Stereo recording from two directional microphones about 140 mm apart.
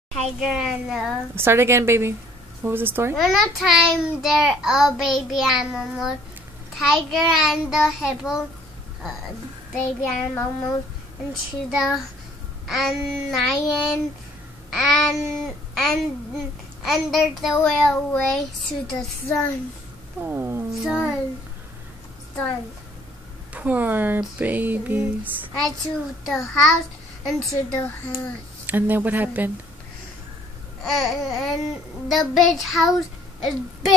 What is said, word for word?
Tiger and the... Start again, baby. What was the story? One time there a baby animal, tiger and the hippo, uh, baby animal, and cheetah, and lion, and and and they're the way away to the sun. Oh. Sun, sun. Poor babies. And to the house, and to the house. And then what happened? And, and the big house is big.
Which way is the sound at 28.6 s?
15° right (ahead or behind).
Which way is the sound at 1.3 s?
15° right (ahead or behind).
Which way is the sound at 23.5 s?
10° right (ahead or behind).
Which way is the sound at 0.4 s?
5° right (ahead or behind).